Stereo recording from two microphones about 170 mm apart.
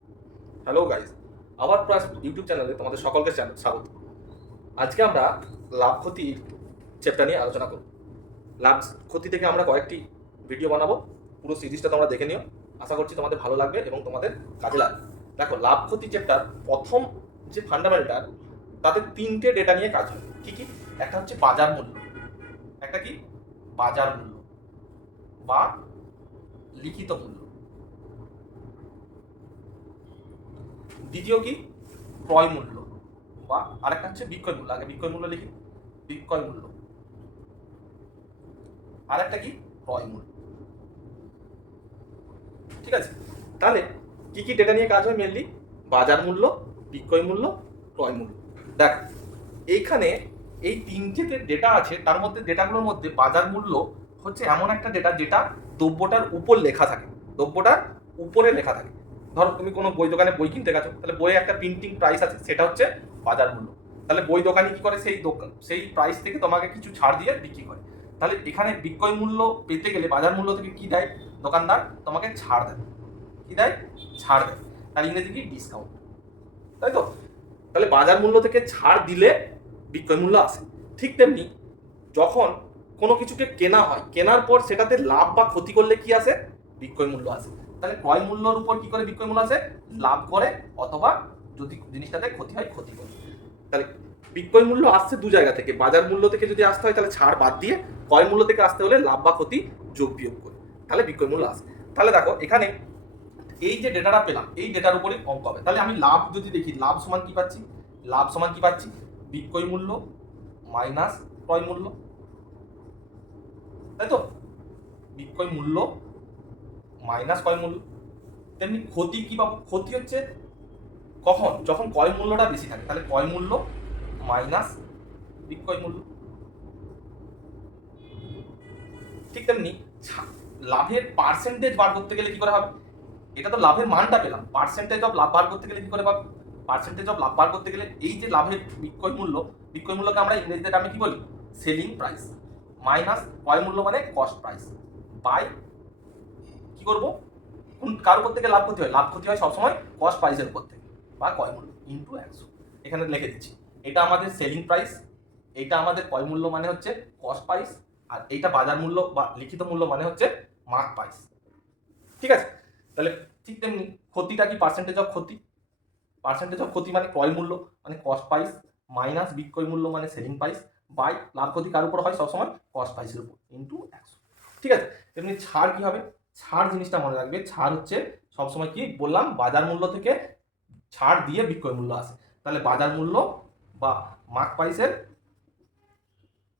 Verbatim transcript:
Hello guys, আবার প্রায় YouTube চ্যানেলে তোমাদের সকলকে স্বাগত। আজকে আমরা লাভ ক্ষতি চ্যাপ্টার নিয়ে আলোচনা করব। লাভ ক্ষতি থেকে আমরা কয়েকটি ভিডিও বানাবো, পুরো সিরিজটা তোমরা দেখে নিও। আশা করছি তোমাদের ভালো লাগবে এবং তোমাদের কাজে লাগবে। দেখো, লাভ ক্ষতি চ্যাপ্টার প্রথম যে ফান্ডামেন্টাল, তাতে তিনটে ডেটা নিয়ে কাজ হয়। কী কী? একটা হচ্ছে বাজার মূল্য, একটা কি বাজার মূল্য বা লিখিত মূল্য, দ্বিতীয় কি ক্রয় মূল্য বা আরেকটা হচ্ছে বিক্রয় মূল্য। আগে বিক্রয় মূল্য লিখি, বিক্রয় মূল্য, আরেকটা কি ক্রয় মূল্য। ঠিক আছে, তাহলে কি কি ডেটা নিয়ে কাজ হয়? মেনলি বাজার মূল্য, বিক্রয় মূল্য, ক্রয় মূল্য। দেখ, এইখানে এই তিনটে ডেটা আছে, তার মধ্যে ডেটাগুলোর মধ্যে বাজার মূল্য হচ্ছে এমন একটা ডেটা যেটা দ্রব্যটার উপর লেখা থাকে, দ্রব্যটার উপরে লেখা থাকে। ধরো তুমি কোনো বই দোকানে বই কিনতে গেছো, তাহলে বইয়ে একটা প্রিন্টিং প্রাইস আছে, সেটা হচ্ছে বাজার মূল্য। তাহলে বই দোকানি কি করে? সেই দোকান সেই প্রাইস থেকে তোমাকে কিছু ছাড় দিয়ে বিক্রি করে। তাহলে এখানে বিক্রয় মূল্য পেতে গেলে বাজার মূল্য থেকে কি দেয় দোকানদার? তোমাকে ছাড় দেয়। কি দেয়? ছাড় দেয়। তার ইংরেজি কি? ডিসকাউন্ট, তাই তো? তাহলে বাজার মূল্য থেকে ছাড় দিলে বিক্রয় মূল্য আসে। ঠিক তেমনি যখন কোনো কিছুকে কেনা হয়, কেনার পর সেটাতে লাভ বা ক্ষতি করলে কি আসে? বিক্রয় মূল্য আসে। তাহলে ক্রয় মূল্যর উপর কি করে বিক্রয় মূল্য আসে? লাভ করে অথবা যদি জিনিসটাতে ক্ষতি হয় ক্ষতি করে। তাহলে বিক্রয় মূল্য আসছে দু জায়গা থেকে। বাজার মূল্য থেকে যদি আসতে হয় তাহলে ছাড় বাদ দিয়ে, ক্রয় মূল্য থেকে আসতে হলে লাভ বা ক্ষতি যোগ বিয়োগ করে, তাহলে বিক্রয় মূল্য আসে। তাহলে দেখো, এখানে এই যে ডেটাটা পেলাম, এই ডেটার উপরই অঙ্ক হবে। তাহলে আমি লাভ যদি দেখি, লাভ সমান কি পাচ্ছি? লাভ সমান কি পাচ্ছি? বিক্রয় মূল্য মাইনাস ক্রয় মূল্য, তাই তো? বিক্রয় মূল্য মাইনাস ক্রয় মূল্য। তেমনি ক্ষতি কি পাবো? ক্ষতি হচ্ছে কখন? যখন ক্রয় মূল্যটা বেশি থাকে, তাহলে ক্রয় মূল্য মাইনাস বিক্রয় মূল্য। ঠিক তেমনি লাভের পার্সেন্টেজ বার করতে গেলে কি করে হবে? এটা তো লাভের মানটা পেলাম, পার্সেন্টেজ অফ লাভ বার করতে গেলে কি করে পাবো? পার্সেন্টেজ অফ লাভ বার করতে গেলে এই যে লাভের বিক্রয় মূল্য, বিক্রয় মূল্যকে আমরা ইংরেজিতে টার্মে কি বলি? সেলিং প্রাইস, মাইনাস ক্রয় মূল্য মানে কস্ট প্রাইস, বাই কি করবো? কোন কার উপর থেকে লাভ ক্ষতি হয়? লাভ ক্ষতি হয় সবসময় কস্ট প্রাইসের উপর থেকে বা ক্রয় মূল্য ইন্টু একশো। এখানে লিখে দিচ্ছি, এটা আমাদের সেলিং প্রাইস, এইটা আমাদের ক্রয় মূল্য মানে হচ্ছে কস্ট প্রাইস, আর এইটা বাজার মূল্য বা লিখিত মূল্য মানে হচ্ছে মার্ক প্রাইস। ঠিক আছে, তাহলে ঠিক তেমনি ক্ষতিটা কি? পার্সেন্টেজ অফ ক্ষতি। পার্সেন্টেজ অফ ক্ষতি মানে ক্রয় মূল্য মানে কস্ট প্রাইস, মাইনাস বিক্রয় মূল্য মানে সেলিং প্রাইস, বাই লাভ ক্ষতি কার উপর হয়? সবসময় কস্ট প্রাইসের উপর ইন্টু একশো। ঠিক আছে, তেমনি ছাড় কি হবে? ছাড় জিনিসটা মনে রাখবে, ছাড় হচ্ছে সবসময় কি বললাম? বাজার মূল্য থেকে ছাড় দিয়ে বিক্রয় মূল্য আসে। তাহলে বাজার মূল্য বা মার্ক প্রাইসের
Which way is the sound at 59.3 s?
35° right (ahead or behind).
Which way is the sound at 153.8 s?
30° right (ahead or behind).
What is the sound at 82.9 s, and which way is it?
A man's voice, 50° right (ahead or behind).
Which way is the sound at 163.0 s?
45° right (ahead or behind).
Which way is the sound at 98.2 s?
45° right (ahead or behind).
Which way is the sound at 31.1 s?
40° right (ahead or behind).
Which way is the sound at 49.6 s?
55° right (ahead or behind).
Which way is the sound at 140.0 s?
25° right (ahead or behind).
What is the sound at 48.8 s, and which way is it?
A man's voice, 40° right (ahead or behind).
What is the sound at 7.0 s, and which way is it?
Speech, 50° right (ahead or behind).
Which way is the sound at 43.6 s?
55° right (ahead or behind).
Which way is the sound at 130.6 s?
35° right (ahead or behind).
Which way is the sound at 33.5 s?
25° right (ahead or behind).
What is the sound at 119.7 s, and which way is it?
A man's voice, 30° right (ahead or behind).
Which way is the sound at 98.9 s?
90° right.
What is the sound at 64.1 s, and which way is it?
A man's voice, 40° right (ahead or behind).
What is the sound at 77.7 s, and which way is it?
A man's voice, 55° right (ahead or behind).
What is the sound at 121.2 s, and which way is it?
A man's voice, 40° right (ahead or behind).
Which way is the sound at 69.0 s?
30° right (ahead or behind).